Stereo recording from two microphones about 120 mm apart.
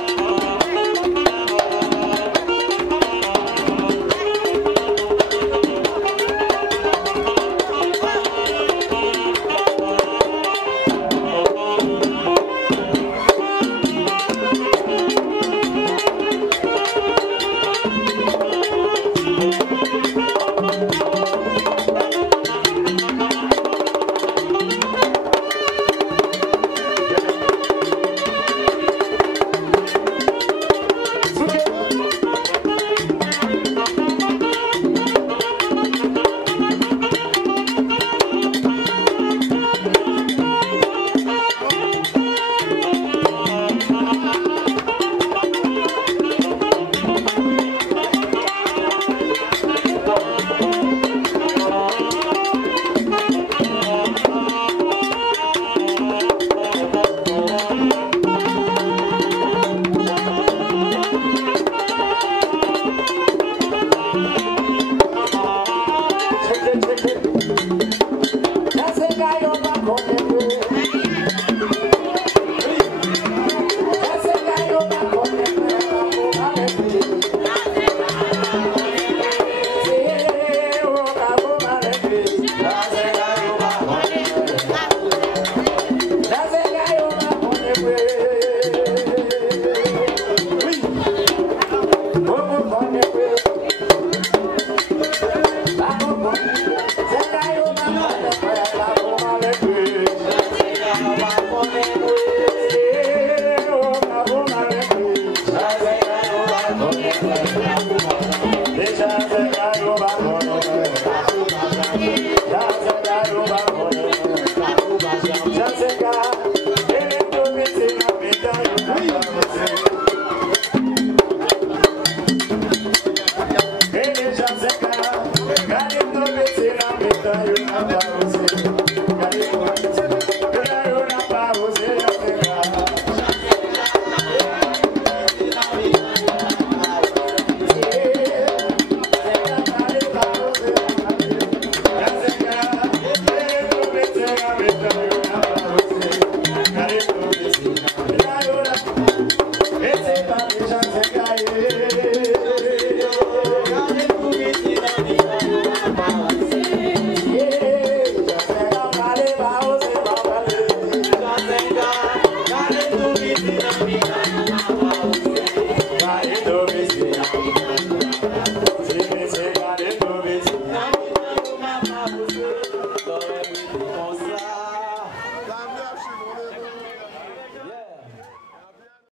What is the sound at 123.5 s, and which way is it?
Music, 45° right (ahead or behind).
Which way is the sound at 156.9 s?
45° right (ahead or behind).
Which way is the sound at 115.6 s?
45° right (ahead or behind).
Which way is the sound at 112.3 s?
40° right (ahead or behind).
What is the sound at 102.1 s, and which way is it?
Music, 45° right (ahead or behind).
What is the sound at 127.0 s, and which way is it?
Music, 45° right (ahead or behind).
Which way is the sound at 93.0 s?
45° right (ahead or behind).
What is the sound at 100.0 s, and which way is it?
Music, 40° right (ahead or behind).